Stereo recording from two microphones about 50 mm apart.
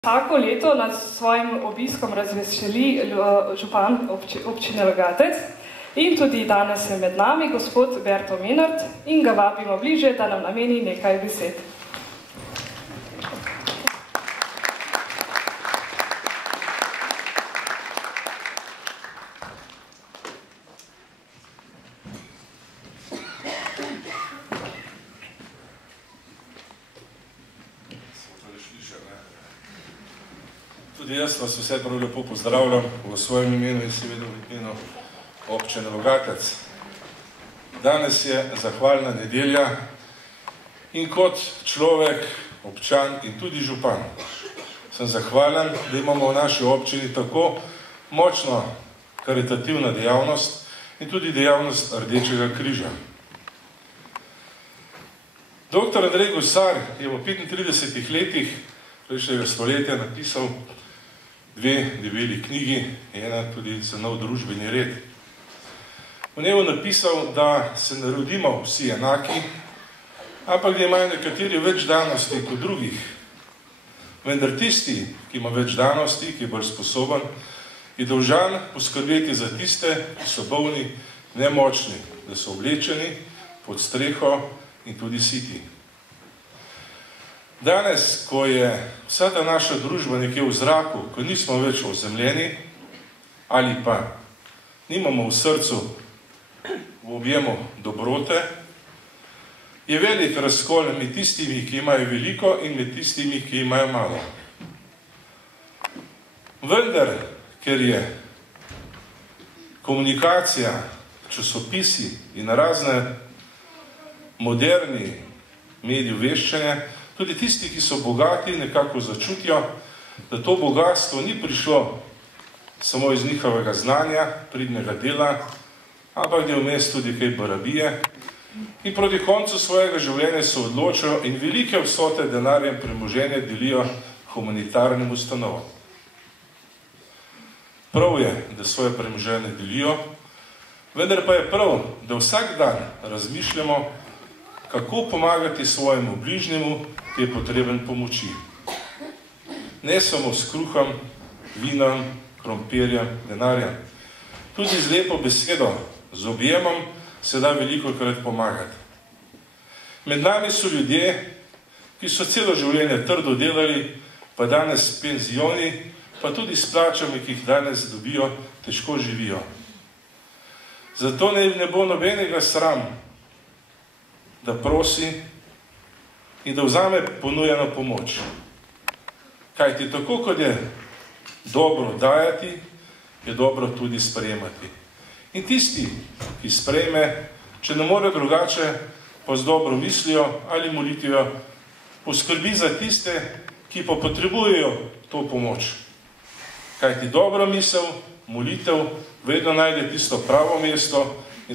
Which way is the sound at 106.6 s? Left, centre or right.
Left.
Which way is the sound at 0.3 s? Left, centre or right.
Left.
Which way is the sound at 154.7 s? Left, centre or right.
Left.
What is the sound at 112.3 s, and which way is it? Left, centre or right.
A man's voice, left.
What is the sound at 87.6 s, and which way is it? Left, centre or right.
A man's voice, left.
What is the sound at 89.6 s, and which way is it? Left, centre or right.
A man's voice, left.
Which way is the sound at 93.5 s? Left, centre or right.
Left.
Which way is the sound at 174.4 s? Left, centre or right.
Left.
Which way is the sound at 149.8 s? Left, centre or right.
Left.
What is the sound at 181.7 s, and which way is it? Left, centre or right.
A man's voice, left.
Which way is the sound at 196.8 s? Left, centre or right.
Left.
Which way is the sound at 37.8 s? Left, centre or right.
Left.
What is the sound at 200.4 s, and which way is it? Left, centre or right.
A man's voice, left.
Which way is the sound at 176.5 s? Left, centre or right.
Left.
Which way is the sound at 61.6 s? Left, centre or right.
Left.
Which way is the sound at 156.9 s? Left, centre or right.
Left.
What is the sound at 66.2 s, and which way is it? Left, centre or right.
A man's voice, left.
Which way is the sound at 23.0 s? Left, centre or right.
Right.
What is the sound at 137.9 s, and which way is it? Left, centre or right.
Speech, left.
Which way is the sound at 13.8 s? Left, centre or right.
Right.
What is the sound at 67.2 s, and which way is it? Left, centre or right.
A man's voice, left.